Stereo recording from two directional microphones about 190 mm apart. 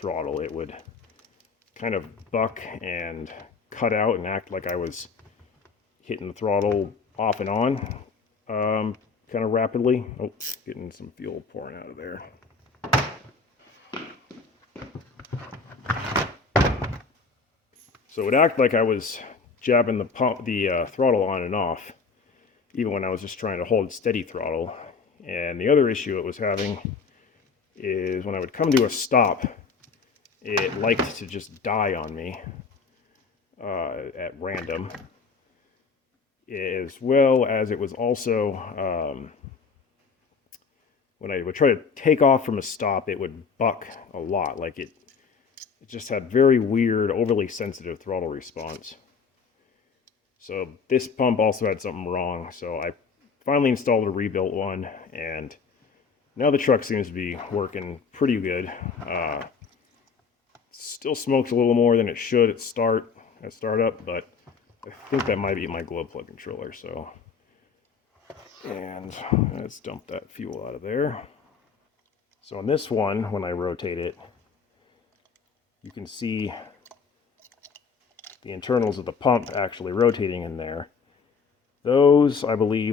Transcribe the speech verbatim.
throttle, it would kind of buck and cut out and act like I was hitting the throttle off and on um, kind of rapidly. Oh, getting some fuel pouring out of there. So it would act like I was jabbing the pump, the uh, throttle on and off, even when I was just trying to hold steady throttle. And the other issue it was having is when I would come to a stop, it liked to just die on me uh, at random, as well as it was also, um, when I would try to take off from a stop, it would buck a lot. Like it, it just had very weird, overly sensitive throttle response. So this pump also had something wrong, so I finally installed a rebuilt one, and now the truck seems to be working pretty good. Uh, still smokes a little more than it should at start at startup, but I think that might be my glow plug controller. So, and let's dump that fuel out of there. So on this one, when I rotate it, you can see the internals of the pump actually rotating in there. Those, I believe,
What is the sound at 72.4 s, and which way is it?
Speech, 30° left (ahead or behind).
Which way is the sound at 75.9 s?
25° left (ahead or behind).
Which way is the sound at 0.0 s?
35° left (ahead or behind).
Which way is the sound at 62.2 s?
45° left (ahead or behind).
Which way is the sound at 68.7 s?
40° left (ahead or behind).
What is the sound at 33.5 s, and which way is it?
Speech, 45° left (ahead or behind).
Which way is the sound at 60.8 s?
50° left (ahead or behind).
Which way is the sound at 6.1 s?
35° left (ahead or behind).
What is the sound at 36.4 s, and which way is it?
Speech, 45° left (ahead or behind).